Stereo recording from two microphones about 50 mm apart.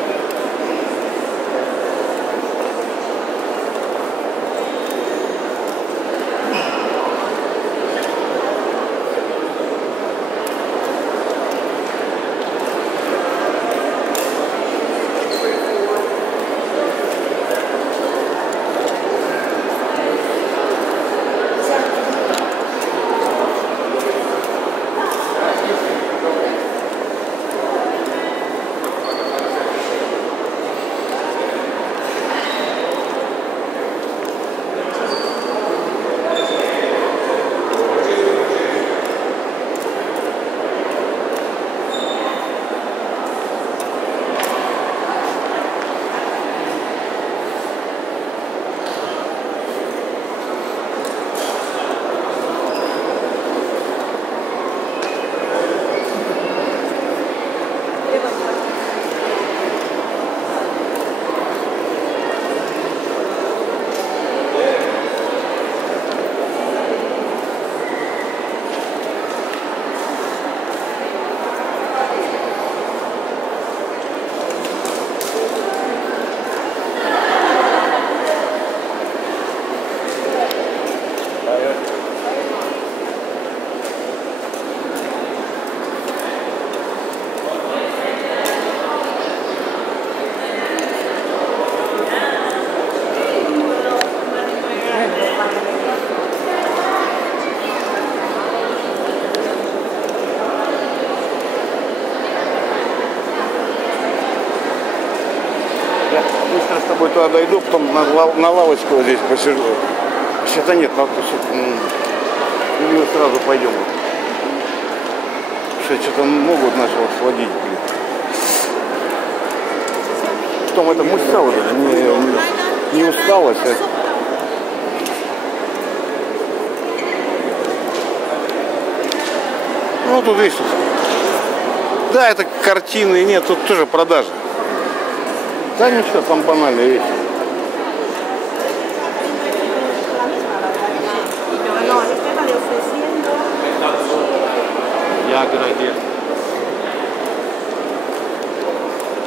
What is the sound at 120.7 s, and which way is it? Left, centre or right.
Speech, left.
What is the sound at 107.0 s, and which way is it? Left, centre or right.
Speech, left.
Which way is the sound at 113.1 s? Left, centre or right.
Centre.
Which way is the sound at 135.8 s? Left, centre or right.
Centre.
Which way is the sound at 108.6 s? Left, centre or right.
Centre.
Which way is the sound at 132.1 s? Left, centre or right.
Centre.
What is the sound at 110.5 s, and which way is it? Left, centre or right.
Speech, left.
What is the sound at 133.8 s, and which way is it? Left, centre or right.
Speech, centre.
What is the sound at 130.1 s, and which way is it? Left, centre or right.
Speech, centre.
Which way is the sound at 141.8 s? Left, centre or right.
Centre.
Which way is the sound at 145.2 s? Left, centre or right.
Centre.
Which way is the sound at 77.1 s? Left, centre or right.
Centre.